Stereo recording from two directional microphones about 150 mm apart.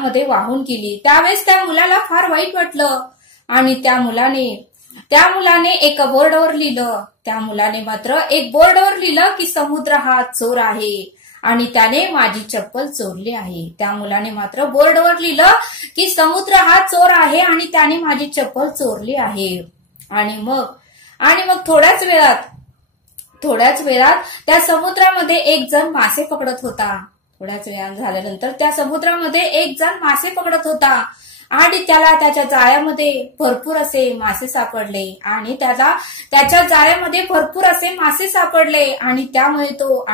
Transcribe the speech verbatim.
मध्ये वाहून गेली। त्यावेळेस त्या मुलाला फार वाईट वाटलं आणि त्या मुलाने त्या मुलाने एका बोर्डवर लिहिलं त्या मुलाने मात्र एक बोर्डवर लिहिलं की समुद्र हा चोर आहे आणि त्याने माझी चप्पल चोरली आहे। त्या मुलाने मात्र बोर्डवर लिहिलं की समुद्र हा चोर आहे आणि त्याने माझी चप्पल चोरली आहे। आणि मग आणि मग थोड्याच वेळात थोड्याच वेळात त्या समुद्रामध्ये एक जण मासे पकडत होता। थोड्याच वेळात झाल्यानंतर त्या समुद्रामध्ये एक जण मासे पकडत होता आणि त्याला त्याच्या जाळ्यामध्ये भरपूर असे मासे सापडले आणि त्याला त्याच्या जाळ्यामध्ये भरपूर असे मासे सापडले आणि त्यामुळे तो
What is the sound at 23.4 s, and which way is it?
A woman's voice, 30° left (ahead or behind).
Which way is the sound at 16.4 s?
30° left (ahead or behind).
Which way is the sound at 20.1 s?
30° left (ahead or behind).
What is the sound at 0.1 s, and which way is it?
A woman's voice, 30° left (ahead or behind).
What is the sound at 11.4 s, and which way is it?
A woman's voice, 35° left (ahead or behind).